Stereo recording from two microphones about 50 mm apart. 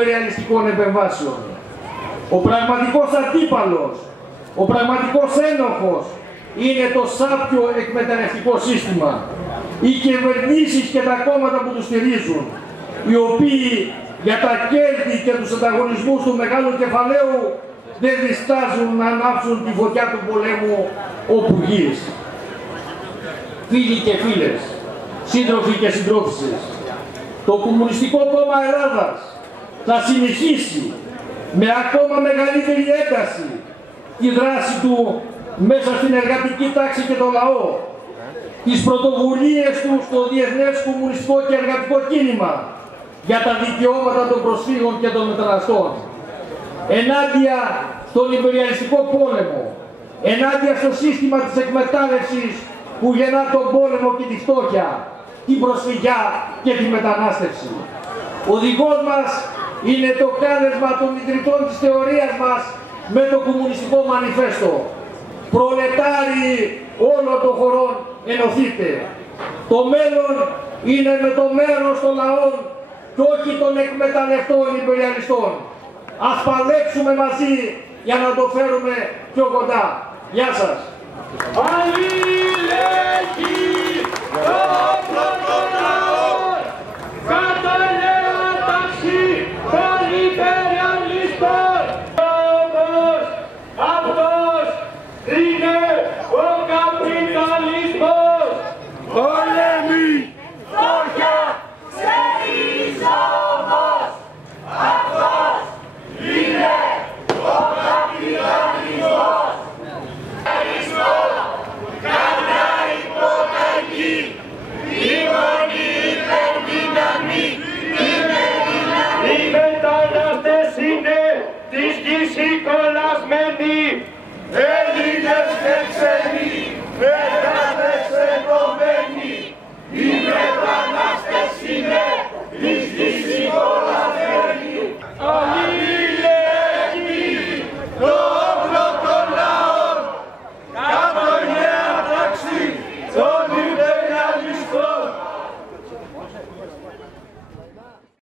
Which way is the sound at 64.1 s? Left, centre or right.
Centre.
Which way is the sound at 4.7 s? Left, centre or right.
Centre.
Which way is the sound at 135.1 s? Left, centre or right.
Right.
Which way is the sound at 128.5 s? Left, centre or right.
Centre.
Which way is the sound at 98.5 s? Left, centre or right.
Left.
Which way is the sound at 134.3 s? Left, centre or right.
Right.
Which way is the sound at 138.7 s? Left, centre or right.
Centre.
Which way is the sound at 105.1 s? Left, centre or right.
Left.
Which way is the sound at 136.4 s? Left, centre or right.
Right.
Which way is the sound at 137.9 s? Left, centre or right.
Centre.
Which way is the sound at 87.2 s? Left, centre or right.
Left.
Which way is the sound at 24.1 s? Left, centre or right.
Centre.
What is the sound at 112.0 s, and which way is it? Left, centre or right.
Choir, centre.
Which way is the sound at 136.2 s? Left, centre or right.
Right.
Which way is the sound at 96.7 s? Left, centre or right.
Right.